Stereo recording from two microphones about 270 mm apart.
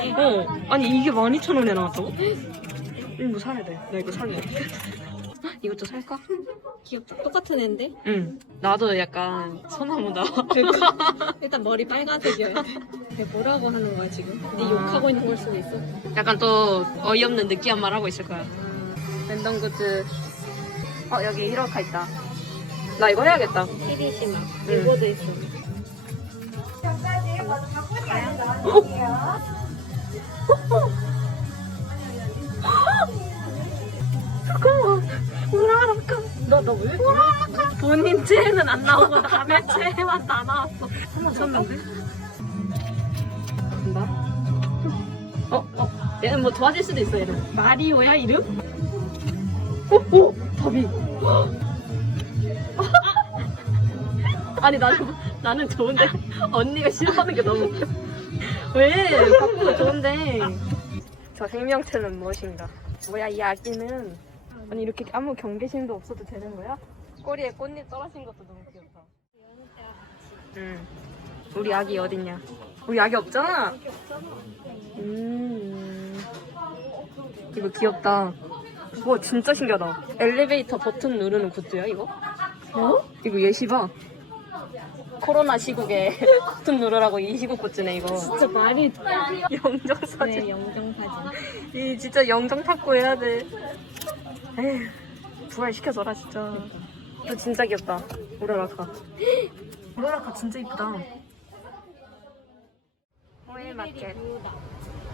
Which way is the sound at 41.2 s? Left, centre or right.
Right.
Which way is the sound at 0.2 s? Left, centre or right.
Centre.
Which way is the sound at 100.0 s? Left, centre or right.
Centre.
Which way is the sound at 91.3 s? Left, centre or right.
Centre.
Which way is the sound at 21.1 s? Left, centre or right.
Centre.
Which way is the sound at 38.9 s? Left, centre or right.
Right.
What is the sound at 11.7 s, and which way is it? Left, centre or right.
Speech, left.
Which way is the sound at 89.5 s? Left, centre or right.
Centre.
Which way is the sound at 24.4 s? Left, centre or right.
Right.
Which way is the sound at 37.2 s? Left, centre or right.
Centre.